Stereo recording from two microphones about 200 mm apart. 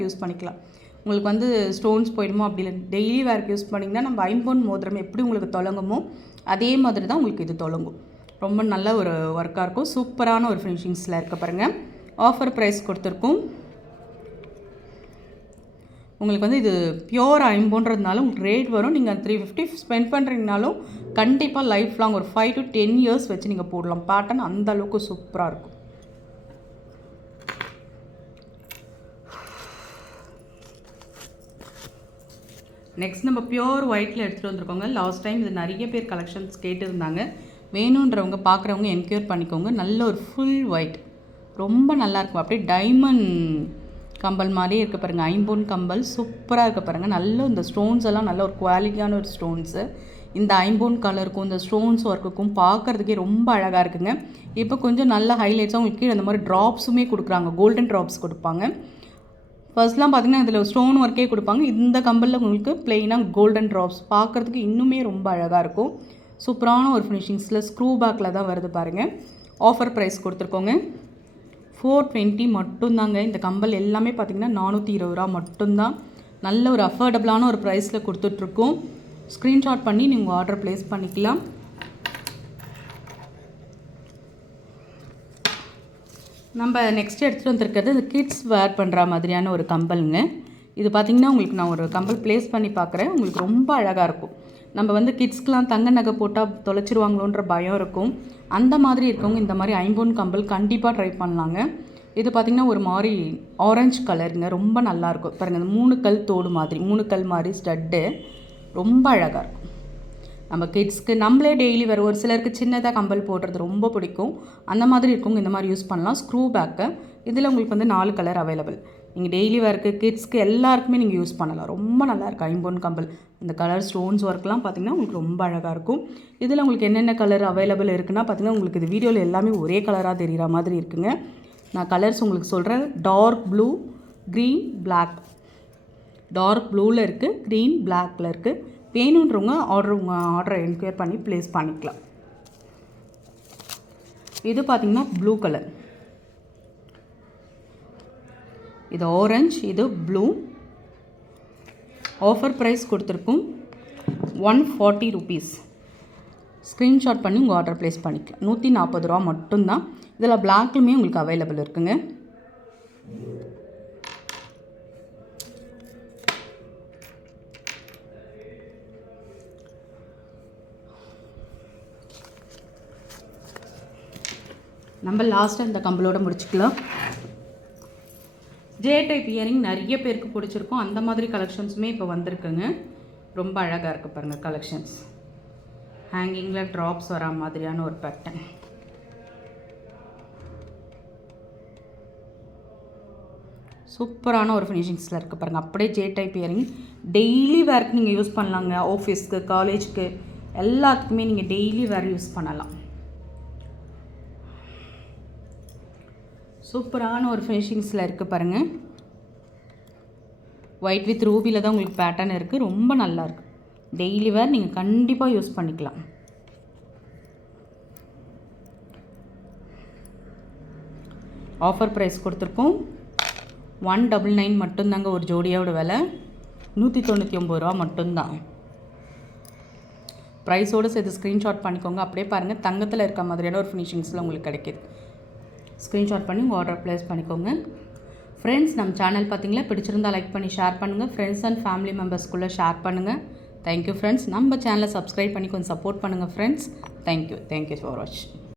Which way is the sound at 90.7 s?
5° right (ahead or behind).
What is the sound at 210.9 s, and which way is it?
A woman's voice, centre (ahead or behind).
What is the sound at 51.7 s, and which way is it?
Speech, 5° right (ahead or behind).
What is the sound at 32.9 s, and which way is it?
Speech, 5° left (ahead or behind).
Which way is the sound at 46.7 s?
10° right (ahead or behind).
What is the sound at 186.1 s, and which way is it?
A woman's voice, 5° left (ahead or behind).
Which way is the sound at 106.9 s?
25° right (ahead or behind).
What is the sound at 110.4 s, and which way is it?
A woman's voice, 5° right (ahead or behind).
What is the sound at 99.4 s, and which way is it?
A woman's voice, 5° right (ahead or behind).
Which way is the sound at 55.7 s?
5° right (ahead or behind).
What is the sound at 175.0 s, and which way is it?
A woman's voice, 10° left (ahead or behind).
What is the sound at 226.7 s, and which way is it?
A woman's voice, 10° left (ahead or behind).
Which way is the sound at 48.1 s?
10° right (ahead or behind).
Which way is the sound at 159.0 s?
5° right (ahead or behind).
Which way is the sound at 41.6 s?
5° right (ahead or behind).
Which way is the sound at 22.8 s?
5° right (ahead or behind).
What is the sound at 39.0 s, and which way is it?
Speech, 20° left (ahead or behind).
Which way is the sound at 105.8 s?
20° right (ahead or behind).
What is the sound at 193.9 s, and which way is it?
A woman's voice, centre (ahead or behind).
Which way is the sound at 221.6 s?
5° left (ahead or behind).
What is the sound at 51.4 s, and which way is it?
A woman's voice, 20° left (ahead or behind).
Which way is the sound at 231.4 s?
5° right (ahead or behind).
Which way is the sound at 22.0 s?
Centre (ahead or behind).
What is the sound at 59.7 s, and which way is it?
Speech, centre (ahead or behind).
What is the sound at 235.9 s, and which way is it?
A woman's voice, 15° left (ahead or behind).